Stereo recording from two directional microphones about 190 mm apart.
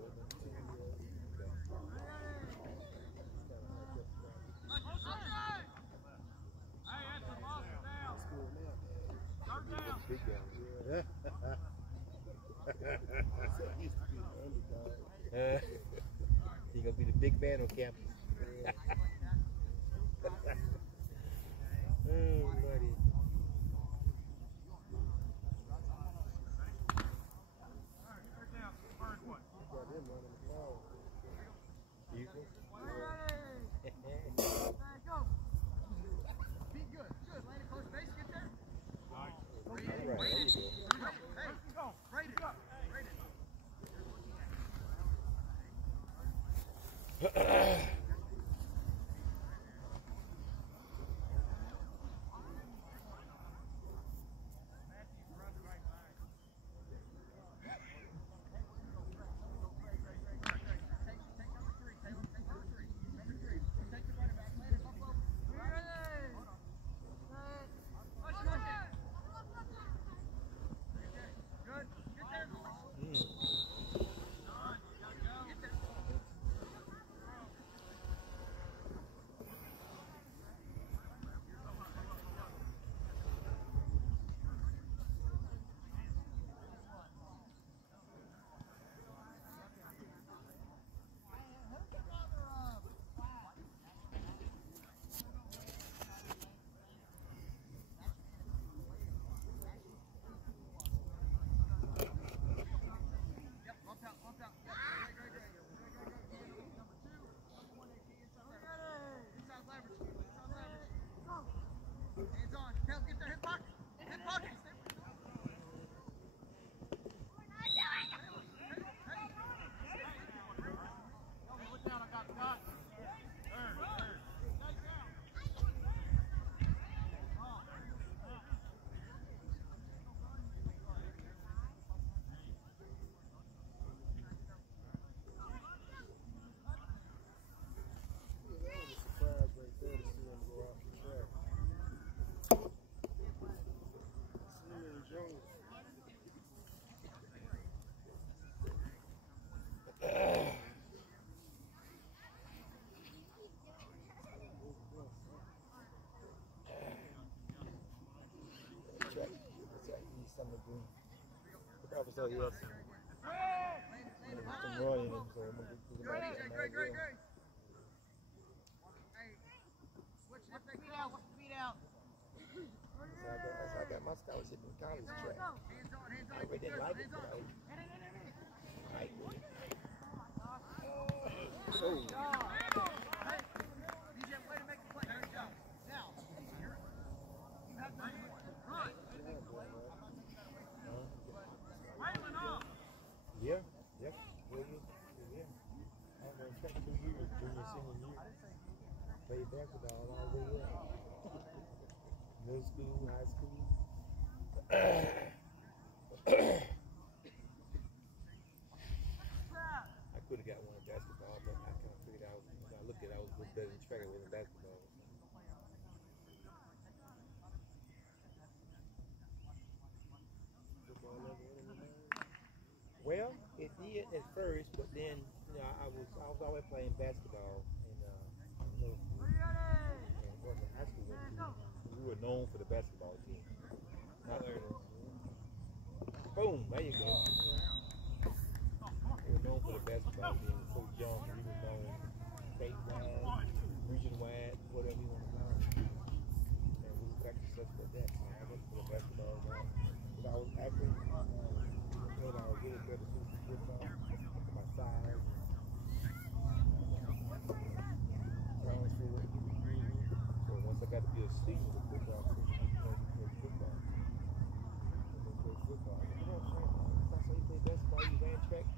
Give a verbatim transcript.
Uh, he's gonna be the big man on campus. Oh, buddy. You go. Be good. Good. Land at first base. Get there. Right. Right. There you go. Hey, go. Right it. Right it. Hands on. Kel, get there. Hit pocket. Hit pocket. Look down. I got the got. Third. Third. So yes, I'm rolling him, so I'm gonna do great, great, great, great. Hey, switch your feet out, watch the feet out. That's how that my style was hitting college track. Hands on, hands on. I didn't like it, but I liked it. Oh. Hey, D J, way to make the play. There you go. Now, you have to run. Yeah, yep. Yeah. I'm going to check two years, junior, senior year. Played basketball all the way up. Middle school, high school. I could have got one in basketball, but I kind of figured out, when I looked at it, I was a little better than track, I wasn't basketball. Well, it did at first, but then you know I was I was always playing basketball in uh, middle school and wasn't high school. We were known for the basketball team. Not boom, there you go. We were known for the basketball team. Coach Jones, he was known statewide, region-wide, whatever you want to call it. And we practiced stuff like that. So I went for the basketball game. But I was actually. Uh, I was really good at football, my size, so once I got to be a senior with football, I played football. I played football. You know what I'm saying? So you play basketball, you ran track,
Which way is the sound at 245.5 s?
40° left (ahead or behind).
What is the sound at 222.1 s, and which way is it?
Music, 5° left (ahead or behind).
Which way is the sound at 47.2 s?
45° left (ahead or behind).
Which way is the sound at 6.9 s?
10° left (ahead or behind).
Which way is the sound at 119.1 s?
30° left (ahead or behind).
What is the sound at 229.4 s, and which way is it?
Cat, 5° left (ahead or behind).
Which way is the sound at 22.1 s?
50° left (ahead or behind).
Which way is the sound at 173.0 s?
10° left (ahead or behind).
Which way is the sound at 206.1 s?
45° left (ahead or behind).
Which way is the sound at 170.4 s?
5° right (ahead or behind).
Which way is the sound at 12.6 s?
50° left (ahead or behind).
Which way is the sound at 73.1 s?
25° left (ahead or behind).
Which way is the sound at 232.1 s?
45° left (ahead or behind).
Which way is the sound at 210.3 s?
45° left (ahead or behind).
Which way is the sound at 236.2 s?
40° left (ahead or behind).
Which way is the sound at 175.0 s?
10° left (ahead or behind).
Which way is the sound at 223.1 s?
45° left (ahead or behind).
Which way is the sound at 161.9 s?
40° left (ahead or behind).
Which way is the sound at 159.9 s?
40° left (ahead or behind).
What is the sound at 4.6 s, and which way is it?
Vehicle, 5° left (ahead or behind).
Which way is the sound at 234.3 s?
50° left (ahead or behind).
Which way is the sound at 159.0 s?
10° left (ahead or behind).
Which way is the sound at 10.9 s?
50° left (ahead or behind).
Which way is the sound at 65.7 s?
5° left (ahead or behind).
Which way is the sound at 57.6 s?
50° left (ahead or behind).